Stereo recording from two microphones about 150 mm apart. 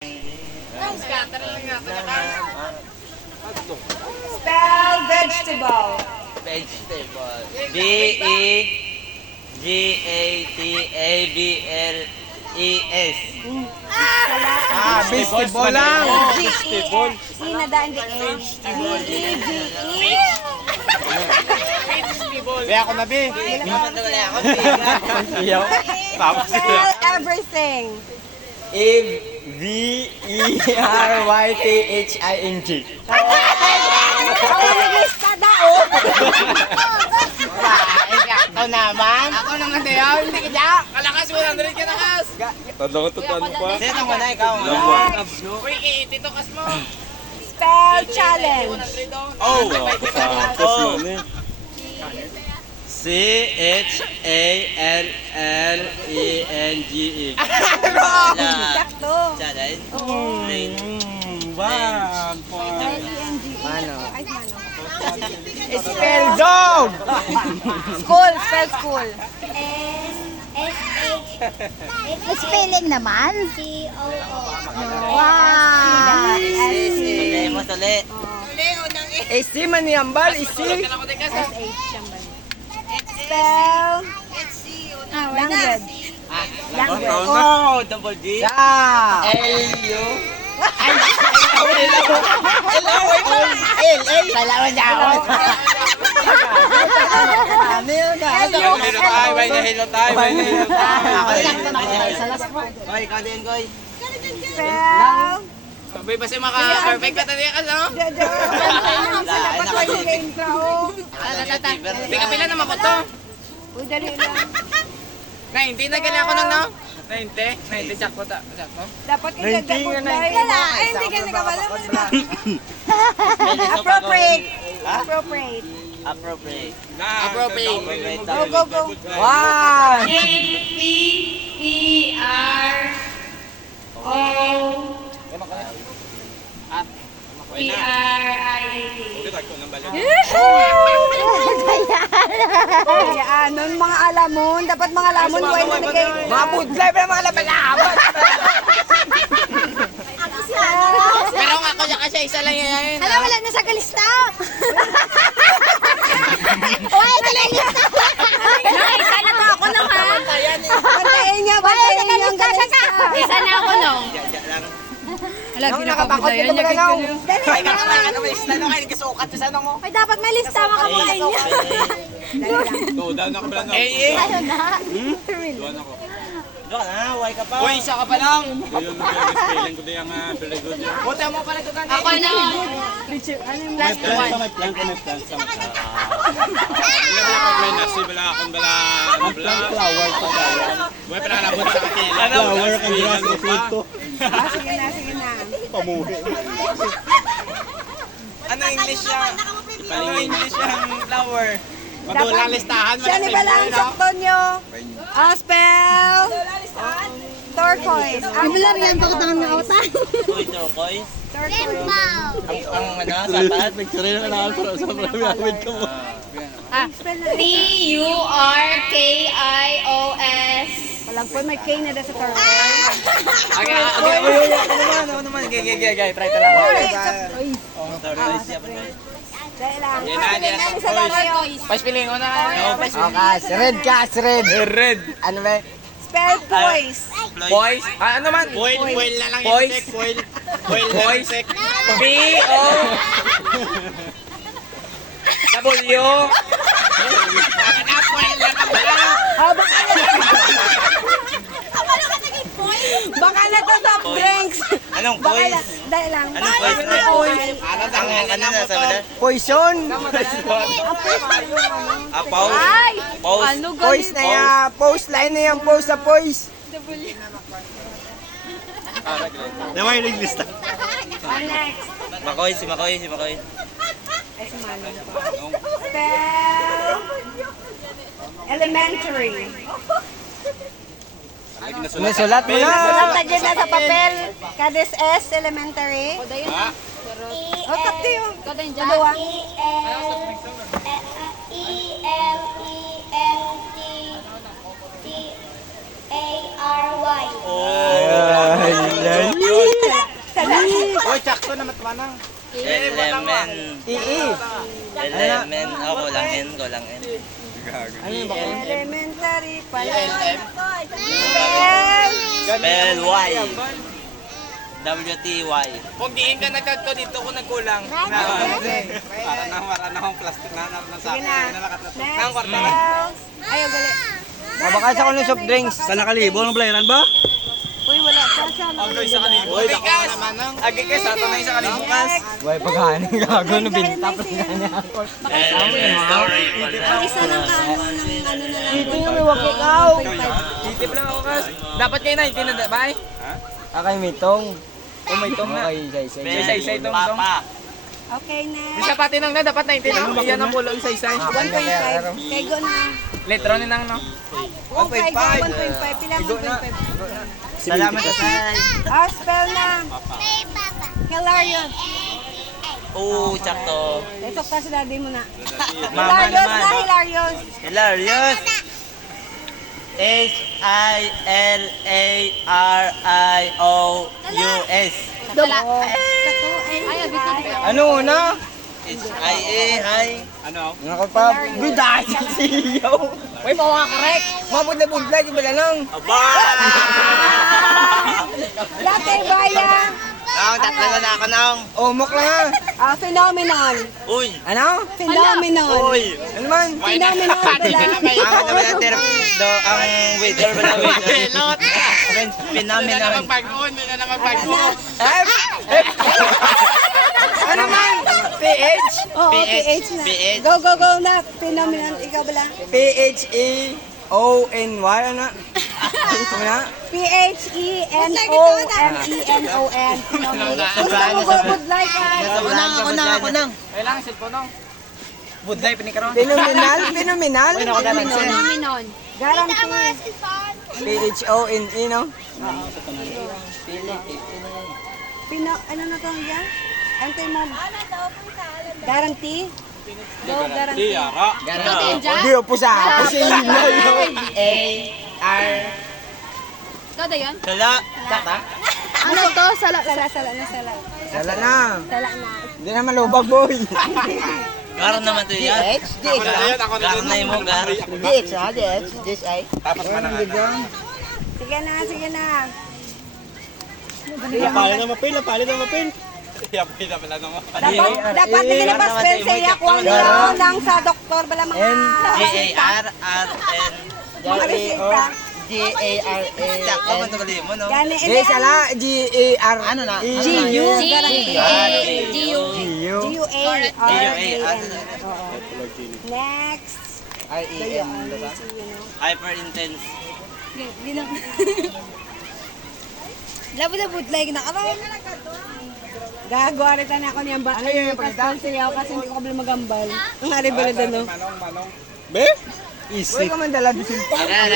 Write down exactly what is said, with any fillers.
Spell vegetable. Vegetable. V E G A T A B L E S. Ah, vegetable lang. Vegetable. E na daan di E. V E G E. Vegetable. Kaya ako na, B. Hindi naman na wala ako, B. Spell everything. A V E R Y T H I N G. Ako nag-lista dao. Ikaw naman. Ako naman tayo. Hindi ka dyan. Kalakas, one hundred ka nakas. Tadlang ko tutuan pa. Sino mo na ikaw? Uy, ititokas mo. Spell challenge. Oh. Oh. C H A L L E N G E. Sakto. Challenge? Oo. Wag. Mano? Spell dog! School, spell school. S H spelling naman? C O O. Wow! Isi mo sali. Isi man yambal, isi. S H yambal. Spell language. Language. Oh, double G. L U. L A. Salamat ako. Amil ka. Bay na hilo tayo. Bay na hilo tayo. Ako lang sa last part. Koy, ka din, Koy. Spell. Sabay ba siya maka-perfect ka tayo ka, no? Pika-pila naman ko to. Uy, dali lang. ninety na ganyan ako nang, no? ninety? ninety, sakto ta. Sakto? Dapat kayo nagdapot live. Wala, ay hindi ka nakabala mo na. Appropriate. Appropriate. Appropriate. Appropriate. Go, go, go. One. A P P R O P R I A T. Kaya nun mga alamon, dapat mga alamon buhay mo na kayo. Mga budlay pa mga laban-laban. Pero nga ako niya kasi isa lang yan. Hala, wala na sa kalista. Uy, ito lang lista. Isa na to ako naman. Bantayin niya, bantayin niya ang kalista. Isa na ako nung. Hala, ginakabudayan niya kayo. Ay, ano may lista nung kayo kisukat sa ano mo? Ay, dapat may lista makabuhay niya. Doon na ako pala na. Eh, eh. Ayaw na. Doon ako. Doon na, huwag ka pa. Uy, isa ka pa lang. Spelling ko din ang very good yun. Buta mo pala ito ganyan. Ako na. Last one. May plan ko, may plan sa mga. Hindi na pag may nasi, bala akong bala. Bala. Flower pa tayo. Huwag pala kalabot sa katila. Flower kang grass na fruto. Ah, sige na, sige na. Pamuhi. Ano English siya? Ano English siyang flower? Madula listahan mo. Siya ni balang sakto nyo. Ah, spell. Turquoise. Ang bilar yan pa katang nautan. Uy, turquoise. Turquoise. Ang ano, sapat. Nagsaray na kailangan para sa maraming ka mo. T U R K I O S. Walang po, may K na da sa turquoise. Okay, okay. Ako naman, ako naman. Gay, gay, gay, gay. Try ta lang. Turquoise siya pa guys. Dahil lang. Paspiling ko na. Okay, red ka, red. Red. Ano ba? Spell poise. Poise? Ano man? Foil, foil na lang yung sec. Foil. Foil na lang sec. P O W Foil na lang pala. Baka na to soft drinks. Anong poise? Dahil lang. Anong poise? Ano na sabi na? Poison. Ah, pause. Pause. Poise na yan. Pause line na yan. Pause sa poise. Naman yung naglista. Next. Makoy, si Makoy, si Makoy. Ay, si Mano. Spell. Elementary. Nasulat mo na. Nasulat na dyan na sa papel. Kades S, elementary. O, dayon na. O, kapti yun. Dalawa. E L E L N T T A R Y. Oh, sakto na matmanang. Element. E Element. Ako lang N, ko lang N. Elementary pala. Spell Y. W T Y. Kung diin ka nagkagto dito ko nagkulang. Para na para na akong plastic na na sa akin. Nang kwarta. Ayo gali. Mabaka sa kuno soft drinks. Sa nakalibo ng blayeran ba? Uy, wala pa sa. Agay sa kalibo. Uy, kas. Agay kas ato na isa kalibo kas. Way paghaning gago no binta pa kanya ako. Ang isa lang ka ng ano na lang. Dito yung wag ikaw. Titip lang ako kas. Dapat kay ninety na ba? Ha? Akay mitong. Oh, may tong na. Okay, say say. Say say tong tong. Okay na. Bisa pati nang na dapat ninety lang. Iyan ang pulon say say. one point five. Kay go na. Letro ni nang no. one point five. one point five pila one point five. Salamat sa. Ah, spell na. Papa. Hilarious. Oh, sakto. Ito pa sa daddy mo na. Hilarious na, hilarious. Hilarious. H I L A R I O U S. Ano na? H I A hi. Ano? Nako pa. Bidas siyo. May pawa correct. Mabudla-budla di ba lang? Aba. Latte bayan. Nang tatlo na ako nang. Oh, mok lang. Ah, phenomenon. Uy. Ano? Phenomenon. Uy. Ano man? Phenomenon pala. Ang weather do ang weather ba na weather? Phenomenon. May na magpag-on, may na magpag-on. F. Ano man? P H? Oo, P H na. Go, go, go na. Phenomenon. Ikaw bala? P H E O N Y ano? P H E N O M E N O N. Gusto mo go budlay ka? Unang, unang, unang. Kailangan cellphone nung. Budlay pinikaroon. Phenomenal? Phenomenal? Phenomenon. Guarantee. P H O N E no? Pino, ano na to yan? Antay mo. Guarantee? Go, guarantee. Guarantee. Hindi po sa kasi A R Kada yan? Sala. Kata? Ano to? Sala. Sala, sala na, sala. Sala na. Sala na. Hindi na malubag, boy. Garan naman to yan. D H? D H na? Garan na yung mo, garan. D H ha? D H? D H ay? Tapos pa na nga. Sige na, sige na. Pali na mapil, pali na mapil. Yapay na pala naman. Dapat hindi na pa-spell sa iyakwang nyo nang sa doktor. Bala mga... G A R R N Mga resita. G A R A N Gani, hindi sala. G A R Ano na? G U G U G U A R A N Next. R E N Hyper-intense. Hindi lang. Labod-labod like na karoon. Gagawa rin na ako niyang ba? Ano yung pastal siya kasi hindi ko kabila magambal. Ang haribala doon. Manong, manong. Be? Easy. Huwag ka mandala.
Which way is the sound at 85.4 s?
Centre (ahead or behind).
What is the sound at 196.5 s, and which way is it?
Speech, 15° right (ahead or behind).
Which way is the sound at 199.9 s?
10° right (ahead or behind).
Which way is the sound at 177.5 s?
Centre (ahead or behind).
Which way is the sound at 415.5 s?
5° left (ahead or behind).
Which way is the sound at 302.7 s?
Centre (ahead or behind).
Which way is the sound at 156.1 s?
10° left (ahead or behind).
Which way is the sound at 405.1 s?
Centre (ahead or behind).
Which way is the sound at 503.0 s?
40° left (ahead or behind).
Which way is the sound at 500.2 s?
45° left (ahead or behind).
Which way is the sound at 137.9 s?
Centre (ahead or behind).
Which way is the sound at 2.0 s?
10° right (ahead or behind).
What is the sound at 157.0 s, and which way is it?
Speech, 25° left (ahead or behind).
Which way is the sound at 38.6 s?
Centre (ahead or behind).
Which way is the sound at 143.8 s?
25° left (ahead or behind).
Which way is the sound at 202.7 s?
Centre (ahead or behind).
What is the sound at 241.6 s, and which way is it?
A man's voice, 10° left (ahead or behind).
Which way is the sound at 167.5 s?
5° right (ahead or behind).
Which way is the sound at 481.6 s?
5° right (ahead or behind).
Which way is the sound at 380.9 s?
20° left (ahead or behind).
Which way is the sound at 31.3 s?
15° left (ahead or behind).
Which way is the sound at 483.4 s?
5° right (ahead or behind).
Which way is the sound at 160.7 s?
20° left (ahead or behind).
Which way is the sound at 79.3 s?
10° left (ahead or behind).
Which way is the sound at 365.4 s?
Centre (ahead or behind).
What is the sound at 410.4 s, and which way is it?
Speech, 40° left (ahead or behind).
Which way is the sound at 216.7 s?
10° left (ahead or behind).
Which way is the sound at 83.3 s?
20° left (ahead or behind).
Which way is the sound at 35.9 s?
5° right (ahead or behind).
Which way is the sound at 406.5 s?
30° left (ahead or behind).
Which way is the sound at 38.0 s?
30° left (ahead or behind).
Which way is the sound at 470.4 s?
20° left (ahead or behind).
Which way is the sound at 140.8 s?
5° right (ahead or behind).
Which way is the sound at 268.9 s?
10° right (ahead or behind).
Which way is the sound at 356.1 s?
35° left (ahead or behind).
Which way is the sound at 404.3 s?
35° left (ahead or behind).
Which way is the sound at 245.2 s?
70° left (ahead or behind).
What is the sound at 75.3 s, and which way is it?
A child's voice, 20° left (ahead or behind).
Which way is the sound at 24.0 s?
10° right (ahead or behind).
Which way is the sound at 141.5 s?
15° left (ahead or behind).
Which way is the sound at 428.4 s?
Centre (ahead or behind).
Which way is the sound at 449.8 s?
45° left (ahead or behind).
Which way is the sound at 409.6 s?
40° left (ahead or behind).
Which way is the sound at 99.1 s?
Centre (ahead or behind).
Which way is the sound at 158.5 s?
10° left (ahead or behind).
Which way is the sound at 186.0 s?
15° right (ahead or behind).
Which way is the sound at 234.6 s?
15° left (ahead or behind).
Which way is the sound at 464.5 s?
35° left (ahead or behind).